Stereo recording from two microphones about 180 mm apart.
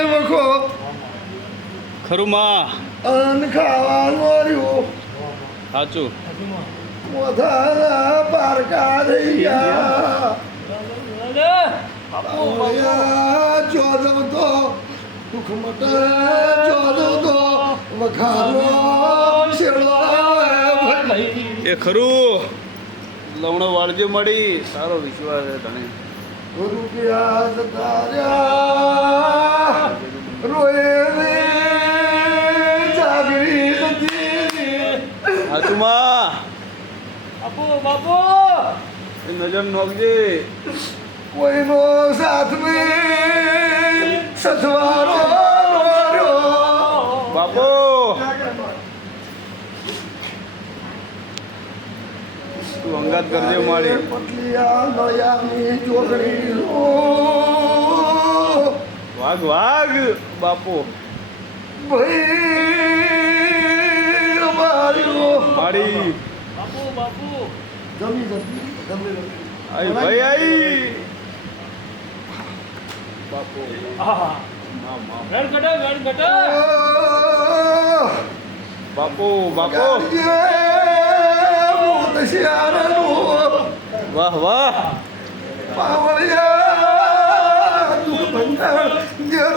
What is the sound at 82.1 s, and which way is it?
Speech, 10° right (ahead or behind).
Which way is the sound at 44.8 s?
10° right (ahead or behind).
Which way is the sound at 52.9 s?
20° right (ahead or behind).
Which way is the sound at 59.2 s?
20° right (ahead or behind).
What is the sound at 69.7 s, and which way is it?
A man's voice, 20° right (ahead or behind).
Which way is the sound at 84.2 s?
20° right (ahead or behind).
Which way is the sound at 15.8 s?
30° right (ahead or behind).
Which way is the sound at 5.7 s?
35° right (ahead or behind).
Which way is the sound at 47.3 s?
20° right (ahead or behind).